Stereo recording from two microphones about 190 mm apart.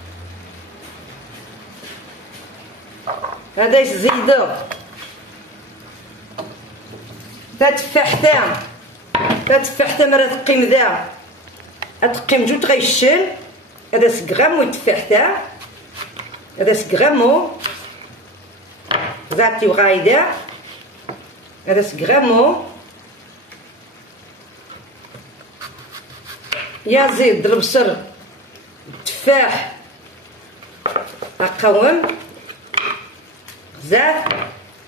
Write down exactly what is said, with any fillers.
هذا يزيدو تتفحتا تتفحتا مرة تقيم ذا تقيم جوج غيشل هذا سكغامو يتفحتا هذا سكغامو زاتي وغايدا هذا سكغامو يا زيد البصر التفاح اقاوم زاف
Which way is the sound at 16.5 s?
35° left (ahead or behind).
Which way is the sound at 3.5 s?
35° left (ahead or behind).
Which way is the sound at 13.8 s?
35° left (ahead or behind).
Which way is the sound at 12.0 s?
40° left (ahead or behind).